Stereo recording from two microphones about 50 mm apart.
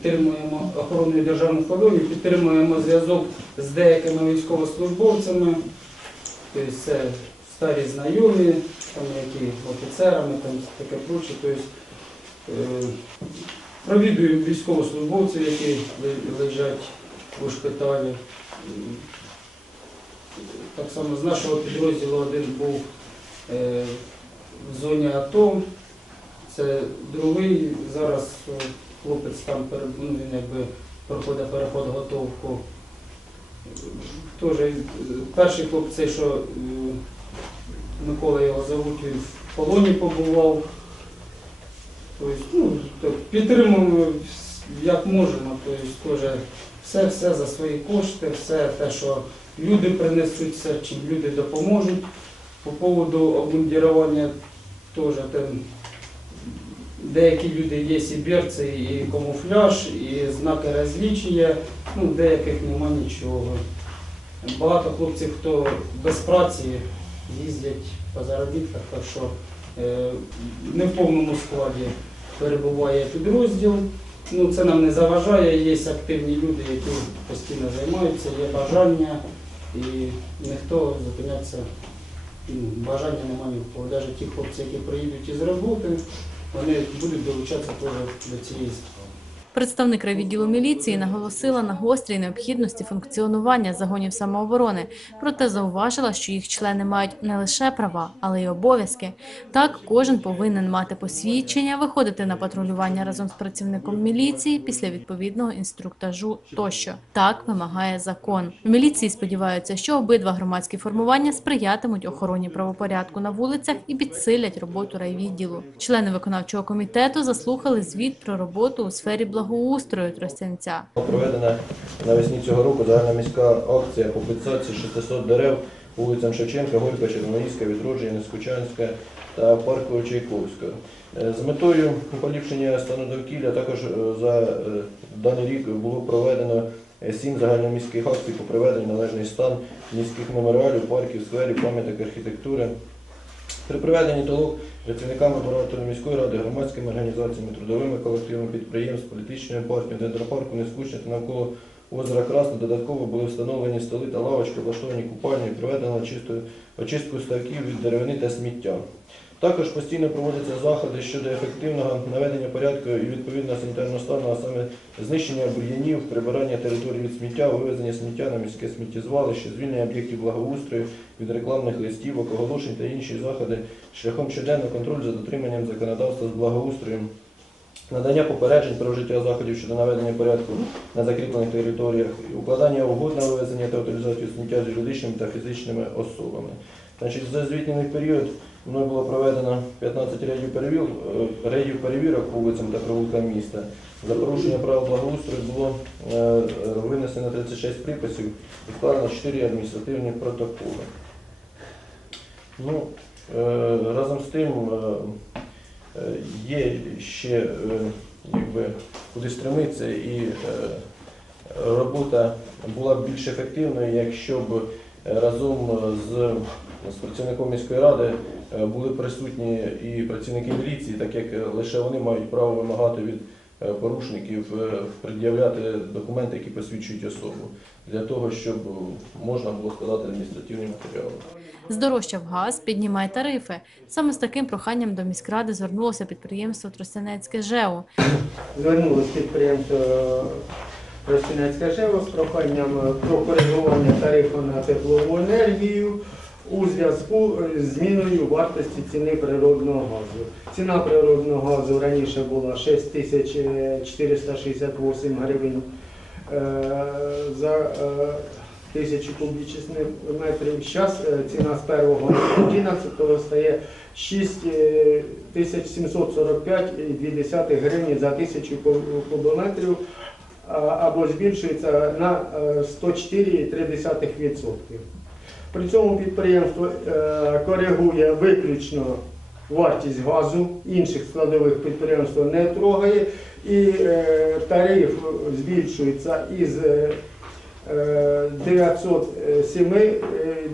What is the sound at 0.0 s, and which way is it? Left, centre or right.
A man's voice, centre.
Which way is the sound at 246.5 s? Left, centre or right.
Centre.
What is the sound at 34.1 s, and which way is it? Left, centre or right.
A man's voice, centre.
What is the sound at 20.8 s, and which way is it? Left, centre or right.
A man's voice, centre.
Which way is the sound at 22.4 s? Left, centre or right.
Centre.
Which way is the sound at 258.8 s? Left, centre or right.
Centre.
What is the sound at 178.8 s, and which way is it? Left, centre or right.
A man's voice, centre.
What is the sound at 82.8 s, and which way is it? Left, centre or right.
A man's voice, centre.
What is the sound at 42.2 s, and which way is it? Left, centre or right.
A man's voice, centre.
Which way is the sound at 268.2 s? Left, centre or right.
Centre.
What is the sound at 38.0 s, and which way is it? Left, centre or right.
A man's voice, centre.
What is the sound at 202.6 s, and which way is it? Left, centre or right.
Speech, centre.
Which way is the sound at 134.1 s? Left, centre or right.
Centre.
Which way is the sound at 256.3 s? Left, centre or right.
Centre.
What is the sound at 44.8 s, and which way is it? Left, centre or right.
Speech, centre.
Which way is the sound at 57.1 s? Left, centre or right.
Centre.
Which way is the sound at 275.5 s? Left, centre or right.
Centre.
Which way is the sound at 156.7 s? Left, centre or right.
Centre.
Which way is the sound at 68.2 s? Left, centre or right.
Centre.